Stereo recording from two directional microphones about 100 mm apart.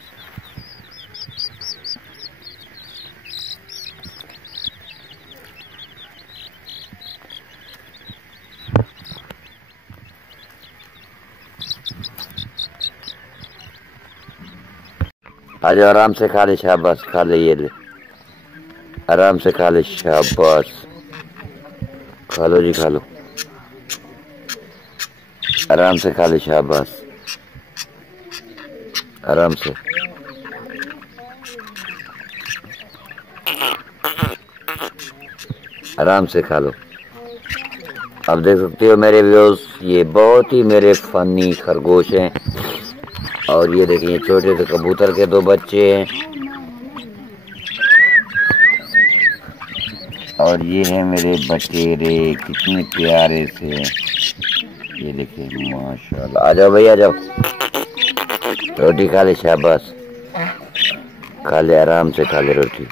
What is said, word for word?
आज आराम से खा ले, शाबाश खा ले, ये ले आराम से खा ले, शाबाश खा लो जी, खा लो आराम से खा ले, शाबाश आराम से। आराम से खा लो। अब देख सकते हो मेरे व्यूअर्स, ये बहुत ही मेरे फनी खरगोश हैं। और ये देखिए छोटे से कबूतर के दो बच्चे हैं। और ये है मेरे बटेरे, कितने प्यारे से हैं। ये देखिए माशाल्लाह। आ जाओ भैया, आ जाओ, रोटी खा ले, शाबाश खा ले, आराम से खा ले रोटी।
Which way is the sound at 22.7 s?
15° left (ahead or behind).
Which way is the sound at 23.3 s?
60° right (ahead or behind).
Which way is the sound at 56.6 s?
35° left (ahead or behind).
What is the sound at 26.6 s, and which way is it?
Speech, 25° left (ahead or behind).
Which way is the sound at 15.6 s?
15° left (ahead or behind).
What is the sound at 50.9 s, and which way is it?
Speech, 60° left (ahead or behind).